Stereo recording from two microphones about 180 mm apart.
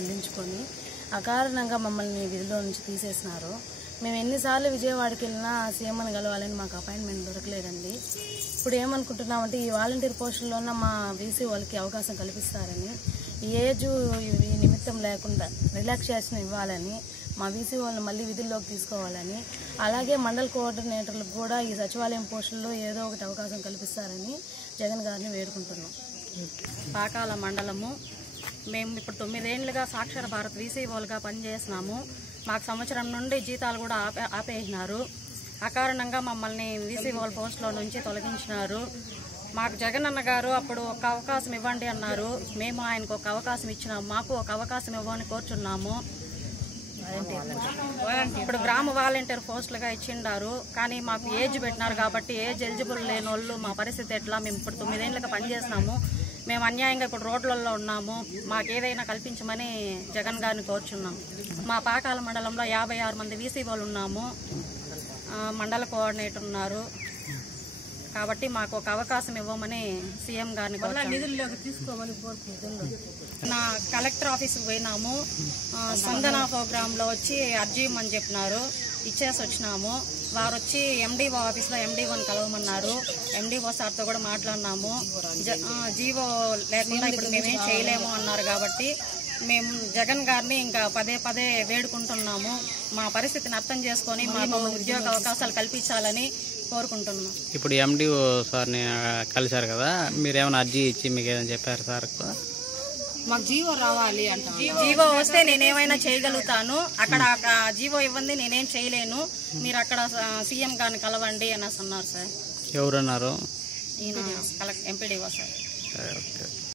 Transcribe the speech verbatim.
అందించుకొని అకారణంగా మమ్మల్ని విధిలో నుంచి తీసేసినారు. మేము ఎన్నిసార్లు విజయవాడకి వెళ్ళినా సీఎంని కలవాలని మాకు అపాయింట్మెంట్ దొరకలేదండి. ఇప్పుడు ఏమనుకుంటున్నామంటే ఈ వాలంటీర్ పోస్టుల్లోనే మా బీసీ వాళ్ళకి అవకాశం కల్పిస్తారని, ఏజ్ ఈ నిమిత్తం లేకుండా రిలాక్సేషన్ ఇవ్వాలని, మా బీసీ వాళ్ళని మళ్ళీ విధుల్లోకి తీసుకోవాలని, అలాగే మండల కోఆర్డినేటర్లకు కూడా ఈ సచివాలయం పోస్టుల్లో ఏదో ఒకటి అవకాశం కల్పిస్తారని జగన్ గారిని వేడుకుంటున్నాం. పాకాల మండలము మేము ఇప్పుడు తొమ్మిదేళ్లుగా సాక్షర భారత్ వీసీ వాళ్ళుగా పనిచేస్తున్నాము. మాకు సంవత్సరం నుండి జీతాలు కూడా ఆపే ఆపేసినారు. అకారణంగా మమ్మల్ని వీసీ వాళ్ళ పోస్టులో నుంచి తొలగించినారు. మాకు జగన్ అన్న గారు అప్పుడు ఒక అవకాశం ఇవ్వండి అన్నారు. మేము ఆయనకు ఒక అవకాశం ఇచ్చినాము. మాకు ఒక అవకాశం ఇవ్వని కోరుచున్నాము. ఇప్పుడు గ్రామ వాలంటీర్ పోస్టులుగా ఇచ్చిండారు, కానీ మాకు ఏజ్ పెట్టినారు కాబట్టి ఏజ్ ఎలిజిబుల్ లేని వాళ్ళు మా పరిస్థితి ఎట్లా? మేము ఇప్పుడు తొమ్మిదేళ్ళకి పనిచేస్తున్నాము. మేము అన్యాయంగా ఇప్పుడు రోడ్లలో ఉన్నాము. మాకు ఏదైనా కల్పించమని జగన్ గారిని కోరుచున్నాం. మా పాకాల మండలంలో యాభై ఆరు మంది వీసీ వాళ్ళు ఉన్నాము. మండల కోఆర్డినేటర్ ఉన్నారు. కాబట్టి మాకు ఒక అవకాశం ఇవ్వమని సీఎం గారిని నిధుల్లోకి తీసుకోమని కోరుకుంటున్నాం. నా కలెక్టర్ ఆఫీస్కి పోయినాము. స్పందన ప్రోగ్రాంలో వచ్చి అర్జీ ఇవ్వమని చెప్పినారు. ఇచ్చేసి వచ్చినాము. వారు వచ్చి ఎండిఓ ఆఫీస్లో ఎండిఓని కలవమన్నారు. ఎండిఓ సార్తో కూడా మాట్లాడినాము. జీవో లేకుండా ఇప్పుడు మేమేం చేయలేము అన్నారు. కాబట్టి మేము జగన్ గారిని ఇంకా పదే పదే వేడుకుంటున్నాము. మా పరిస్థితిని అర్థం చేసుకొని మాకు ఉద్యోగ అవకాశాలు కల్పించాలని కోరుకుంటున్నాం. ఇప్పుడు ఎండిఓ సార్ని కలిశారు కదా, మీరేమైనా అర్జీ ఇచ్చి మీకు ఏదైనా చెప్పారు సార్? మాకు జీవో రావాలి అంట. జీవో వస్తే నేనేమైనా చేయగలుగుతాను. అక్కడ జీవో ఇవ్వండి, నేనేం చేయలేను. మీరు అక్కడ సీఎం గారిని కలవండి అనేసి అన్నారు సార్. ఎవరన్నారు? ఈయన ఎంపీడీఓ సార్.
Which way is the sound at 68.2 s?
5° left (ahead or behind).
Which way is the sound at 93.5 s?
5° left (ahead or behind).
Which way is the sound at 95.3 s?
5° left (ahead or behind).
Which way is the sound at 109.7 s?
10° right (ahead or behind).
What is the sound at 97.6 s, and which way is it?
Speech, 5° left (ahead or behind).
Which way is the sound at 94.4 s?
10° right (ahead or behind).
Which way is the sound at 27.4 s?
Centre (ahead or behind).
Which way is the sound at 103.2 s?
20° right (ahead or behind).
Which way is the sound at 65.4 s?
5° left (ahead or behind).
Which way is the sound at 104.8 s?
5° left (ahead or behind).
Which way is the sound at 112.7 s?
Centre (ahead or behind).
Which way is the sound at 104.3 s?
35° right (ahead or behind).